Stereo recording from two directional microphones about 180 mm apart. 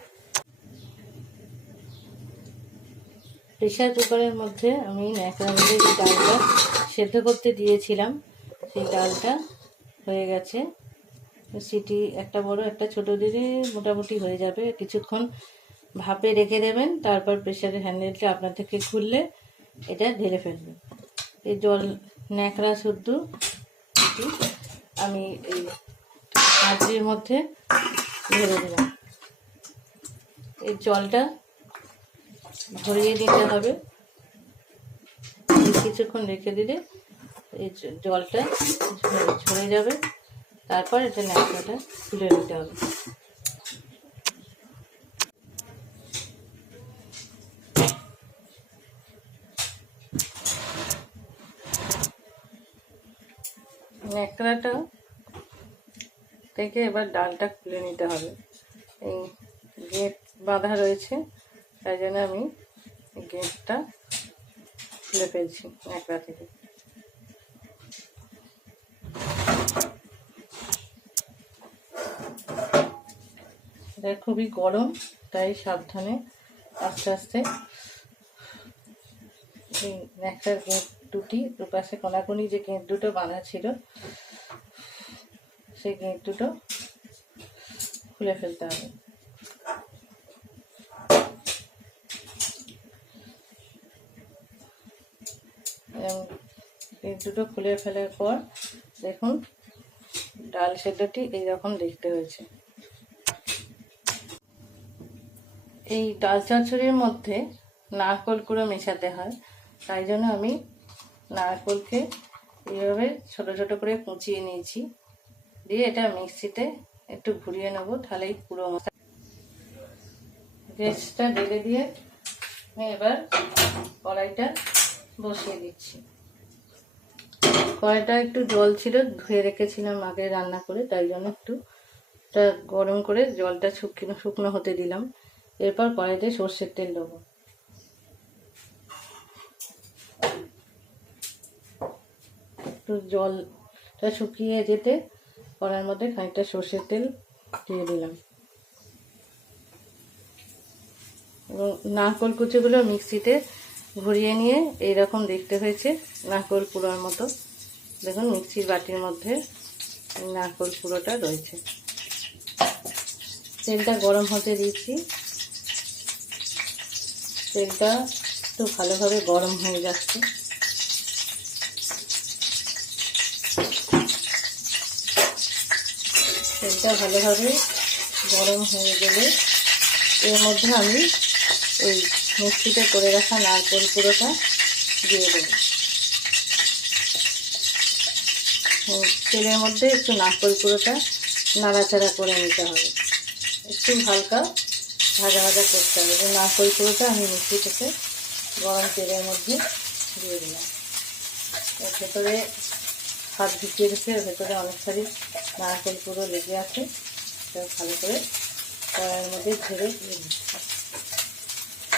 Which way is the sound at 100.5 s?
5° left (ahead or behind).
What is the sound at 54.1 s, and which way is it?
Speech, 15° left (ahead or behind).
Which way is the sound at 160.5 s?
Centre (ahead or behind).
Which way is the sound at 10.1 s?
30° left (ahead or behind).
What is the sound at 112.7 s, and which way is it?
Speech, 10° left (ahead or behind).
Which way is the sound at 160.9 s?
10° left (ahead or behind).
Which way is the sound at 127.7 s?
20° left (ahead or behind).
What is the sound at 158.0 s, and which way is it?
Speech, 15° left (ahead or behind).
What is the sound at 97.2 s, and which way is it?
Speech, 25° left (ahead or behind).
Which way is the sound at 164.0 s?
20° left (ahead or behind).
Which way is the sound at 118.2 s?
10° left (ahead or behind).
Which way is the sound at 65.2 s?
10° left (ahead or behind).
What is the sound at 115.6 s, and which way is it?
Speech, 5° left (ahead or behind).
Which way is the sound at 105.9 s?
10° left (ahead or behind).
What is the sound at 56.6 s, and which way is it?
Speech, 15° left (ahead or behind).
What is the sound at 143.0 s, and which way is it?
Speech, 25° left (ahead or behind).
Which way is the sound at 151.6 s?
25° left (ahead or behind).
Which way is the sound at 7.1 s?
35° left (ahead or behind).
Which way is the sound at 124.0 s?
15° left (ahead or behind).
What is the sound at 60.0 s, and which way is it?
Speech, 15° left (ahead or behind).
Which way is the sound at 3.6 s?
30° left (ahead or behind).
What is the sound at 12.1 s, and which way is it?
Speech, 30° left (ahead or behind).